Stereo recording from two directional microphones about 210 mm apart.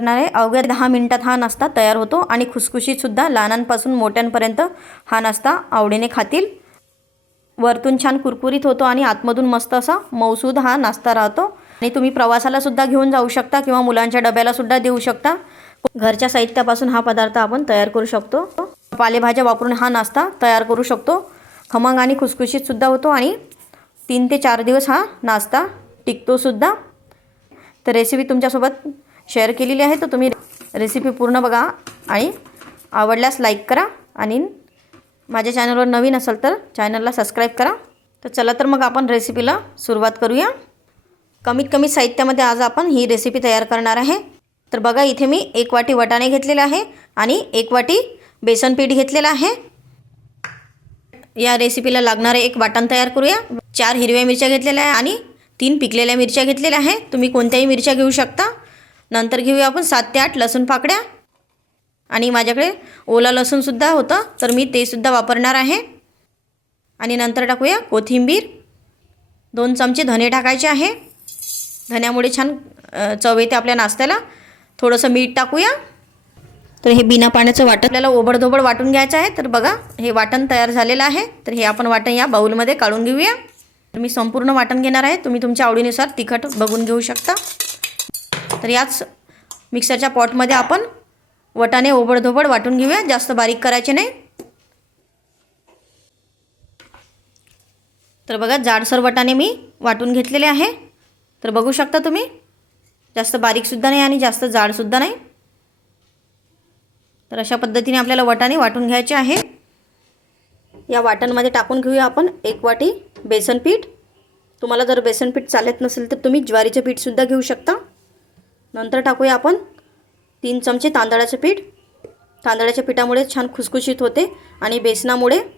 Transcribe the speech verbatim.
आहे. अवघ्या दहा मिनिटात हा नाश्ता तयार होतो आणि खुसखुशीतसुद्धा लहानांपासून मोठ्यांपर्यंत हा नाश्ता आवडीने खातील. वरतून छान कुरकुरीत होतो आणि आतमधून मस्त असा मऊसूद हा नाश्ता राहतो. आणि तुम्ही प्रवासालासुद्धा घेऊन जाऊ शकता किंवा मुलांच्या डब्यालासुद्धा देऊ शकता. घरच्या साहित्यापासून हा पदार्थ आपण तयार करू शकतो. पालेभाज्या वापरून हा नाश्ता तयार करू शकतो. खमंग आणि खुसखुशीतसुद्धा होतो आणि तीन ते चार दिवस हा नाश्ता टिकतोसुद्धा. तर रेसिपी तुमच्यासोबत शेअर केलेली आहे. तर तुम्ही रेसिपी पूर्ण बघा आणि आवडल्यास लाईक करा आणि माझ्या चॅनलवर नवीन असाल तर चॅनलला सबस्क्राईब करा. तर चला तर मग आपण रेसिपीला सुरुवात करूया. कमीत कमी साहित्यामध्ये आज आपण ही रेसिपी तयार करणार आहे. तर बघा इथे मी एक वाटी वाटाणे घेतलेले आहे आणि एक वाटी बेसन पीठ घेतलेलं आहे. या रेसिपीला लागणारे एक वाटण तयार करूया. चार हिरव्या मिरच्या घेतलेल्या आहे आणि तीन पिकलेल्या मिरच्या घेतलेल्या आहे. तुम्ही कोणत्याही मिरच्या घेऊ शकता. नंतर घेऊया आपण सात ते आठ लसूण पाकळ्या आणि माझ्याकडे ओला लसूणसुद्धा होतं तर मी ते सुद्धा वापरणार आहे. आणि नंतर टाकूया कोथिंबीर. दोन चमचे धने टाकायचे आहे. धन्यामुळे छान चव येते आपल्या नाश्त्याला. थोडंसं मीठ टाकूया. तर हे बिना पाण्याचं वाटण आपल्याला ओबडधोबड वाटून घ्यायचं आहे. तर बघा हे वाटण तयार झालेलं आहे. तर हे आपण वाटण या बाउलमध्ये काढून घेऊया. तर मी संपूर्ण वाटण घेणार आहे. तुम्ही तुमच्या आवडीनुसार तिखट बघून घेऊ शकता. तर याच मिक्सरच्या पॉटमध्ये आपण वाटाणे ओबडधोबड वाटून घेऊया. जास्त बारीक करायचे नाही. तर बघा जाडसर वाटाणे मी वाटून घेतलेले आहे. तर बघू शकता तुम्ही जास्त बारीकसुद्धा नाही आणि जास्त जाडसुद्धा नाही. तर अशा पद्धतीने आपल्याला वाटाणे वाटून घ्यायचे आहे. या वाटणमध्ये टाकून घेऊया आपण एक वाटी बेसन पीठ. तुम्हाला जर बेसन पीठ चालत नसेल तर तुम्ही ज्वारीचं पीठसुद्धा घेऊ शकता. नंतर टाकूया आपण तीन चमचे तांदळाचं पीठ. तांदळाच्या पिठामुळे छान खुसखुशीत होते आणि बेसनामुळे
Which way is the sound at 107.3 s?
5° right (ahead or behind).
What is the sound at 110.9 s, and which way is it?
Speech, centre (ahead or behind).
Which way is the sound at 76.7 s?
30° left (ahead or behind).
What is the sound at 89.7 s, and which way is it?
A woman's voice, centre (ahead or behind).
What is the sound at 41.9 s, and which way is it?
A woman's voice, centre (ahead or behind).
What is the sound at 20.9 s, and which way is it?
A woman's voice, 5° right (ahead or behind).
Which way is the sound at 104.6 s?
10° right (ahead or behind).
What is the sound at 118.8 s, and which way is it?
Speech, centre (ahead or behind).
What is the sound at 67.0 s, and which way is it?
Speech, centre (ahead or behind).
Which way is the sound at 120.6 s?
Centre (ahead or behind).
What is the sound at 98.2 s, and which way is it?
A woman's voice, centre (ahead or behind).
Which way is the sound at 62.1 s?
Centre (ahead or behind).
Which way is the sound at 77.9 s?
5° right (ahead or behind).